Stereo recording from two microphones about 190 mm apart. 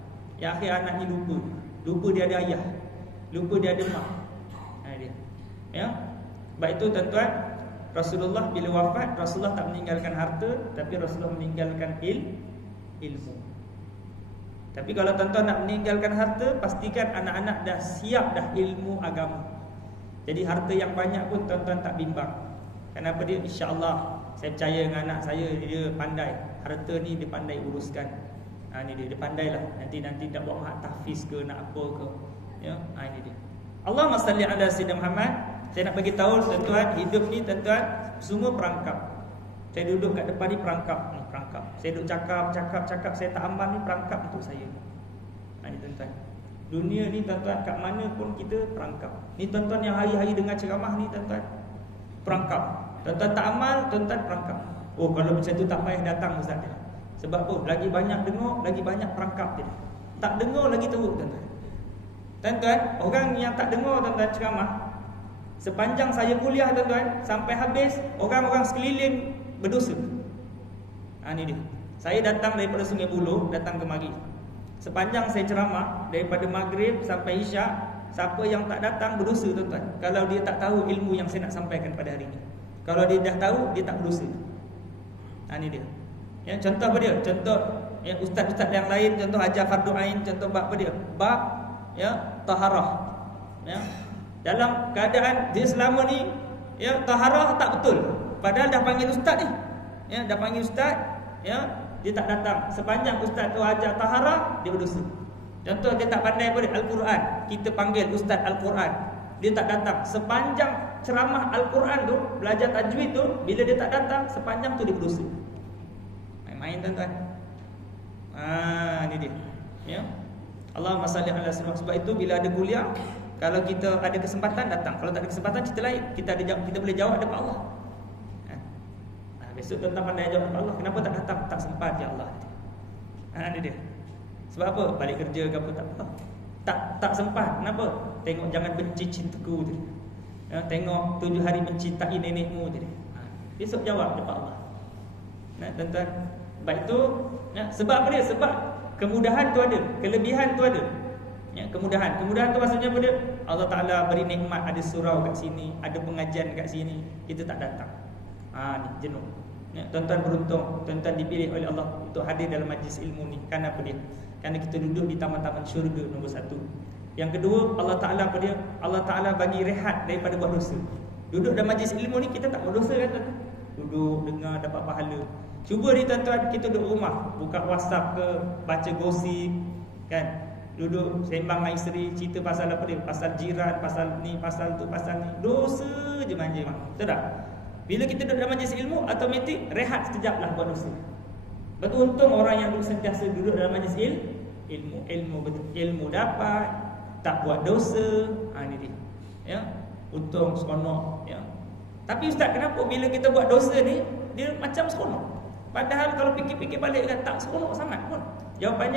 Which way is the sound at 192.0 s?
10° left (ahead or behind).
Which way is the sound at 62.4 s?
Centre (ahead or behind).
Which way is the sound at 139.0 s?
5° left (ahead or behind).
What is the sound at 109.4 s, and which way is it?
A man's voice, centre (ahead or behind).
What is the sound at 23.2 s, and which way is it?
A man's voice, centre (ahead or behind).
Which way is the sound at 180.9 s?
Centre (ahead or behind).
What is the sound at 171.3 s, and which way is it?
A man's voice, centre (ahead or behind).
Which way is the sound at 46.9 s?
10° left (ahead or behind).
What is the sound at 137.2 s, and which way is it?
A man's voice, centre (ahead or behind).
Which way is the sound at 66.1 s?
10° left (ahead or behind).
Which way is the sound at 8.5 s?
Centre (ahead or behind).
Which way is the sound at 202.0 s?
Centre (ahead or behind).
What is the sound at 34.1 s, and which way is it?
A man's voice, 60° right (ahead or behind).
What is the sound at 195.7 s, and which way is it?
Speech, centre (ahead or behind).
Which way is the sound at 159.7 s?
5° left (ahead or behind).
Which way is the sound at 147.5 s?
Centre (ahead or behind).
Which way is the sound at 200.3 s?
Centre (ahead or behind).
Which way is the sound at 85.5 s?
Centre (ahead or behind).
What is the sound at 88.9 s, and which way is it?
A man's voice, 60° right (ahead or behind).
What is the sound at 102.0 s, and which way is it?
A man's voice, centre (ahead or behind).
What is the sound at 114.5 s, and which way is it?
Speech, 5° left (ahead or behind).